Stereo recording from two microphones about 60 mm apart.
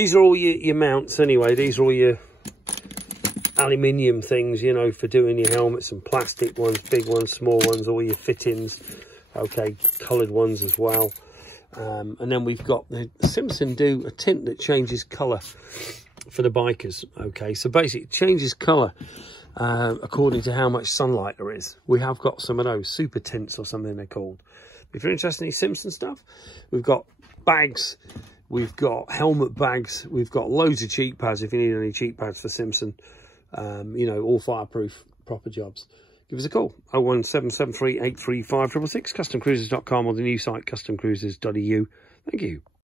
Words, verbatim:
These are all your, your mounts anyway. These are all your aluminium things, you know, for doing your helmets, and plastic ones, big ones, small ones, all your fittings. Okay, coloured ones as well. Um, and then we've got the Simpson do a tint that changes colour for the bikers. Okay, so basically it changes colour uh, according to how much sunlight there is. We have got some of those super tints or something they're called. If you're interested in any Simpson stuff, we've got bags, we've got helmet bags, we've got loads of cheek pads if you need any cheek pads for Simpson. Um, you know, all fireproof, proper jobs. Give us a call, oh one seven seven three, eight three five, six six six, custom cruisers dot com, or the new site custom cruisers dot e u. Thank you.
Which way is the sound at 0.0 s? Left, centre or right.
Left.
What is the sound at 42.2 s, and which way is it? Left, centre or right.
Speech, left.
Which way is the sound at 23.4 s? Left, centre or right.
Left.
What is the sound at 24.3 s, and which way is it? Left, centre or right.
Speech, left.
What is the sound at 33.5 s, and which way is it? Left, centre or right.
Speech, left.